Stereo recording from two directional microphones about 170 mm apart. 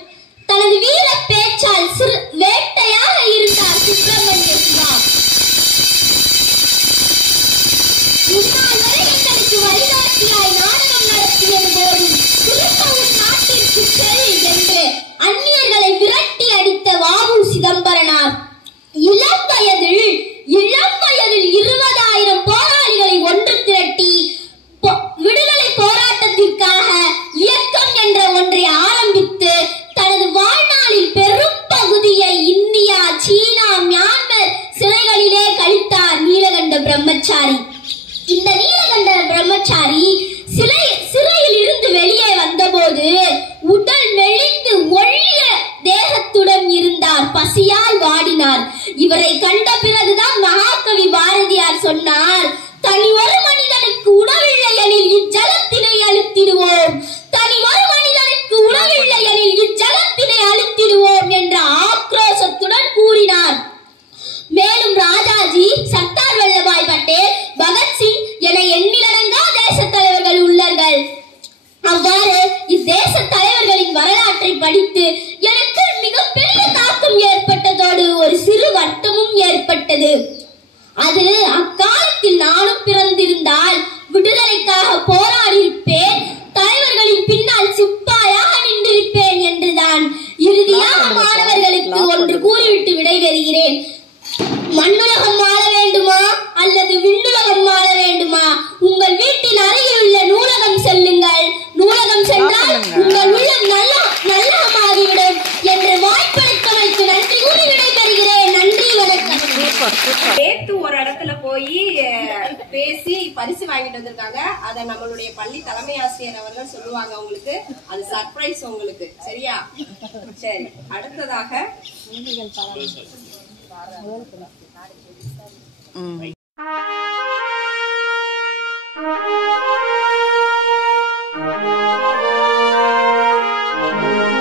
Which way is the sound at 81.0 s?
30° left (ahead or behind).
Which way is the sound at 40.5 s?
30° left (ahead or behind).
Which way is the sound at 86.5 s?
30° left (ahead or behind).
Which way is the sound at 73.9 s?
35° left (ahead or behind).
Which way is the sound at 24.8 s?
35° left (ahead or behind).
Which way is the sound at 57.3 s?
30° left (ahead or behind).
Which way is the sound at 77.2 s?
30° left (ahead or behind).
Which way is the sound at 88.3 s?
30° left (ahead or behind).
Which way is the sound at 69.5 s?
35° left (ahead or behind).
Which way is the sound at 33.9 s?
35° left (ahead or behind).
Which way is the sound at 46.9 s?
35° left (ahead or behind).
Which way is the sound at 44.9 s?
30° left (ahead or behind).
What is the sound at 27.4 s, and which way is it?
Child singing, 30° left (ahead or behind).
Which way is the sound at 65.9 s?
30° left (ahead or behind).